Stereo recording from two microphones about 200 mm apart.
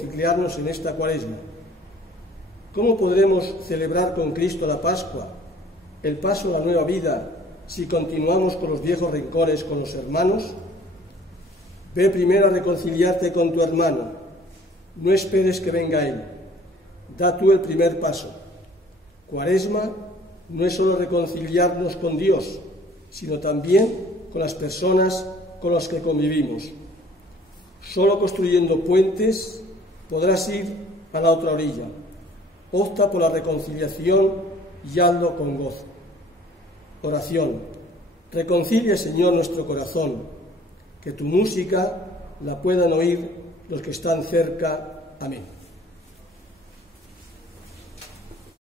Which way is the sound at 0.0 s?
50° left (ahead or behind).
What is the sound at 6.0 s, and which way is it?
A man's voice, 50° left (ahead or behind).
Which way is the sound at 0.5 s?
50° left (ahead or behind).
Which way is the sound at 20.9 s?
50° left (ahead or behind).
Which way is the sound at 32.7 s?
50° left (ahead or behind).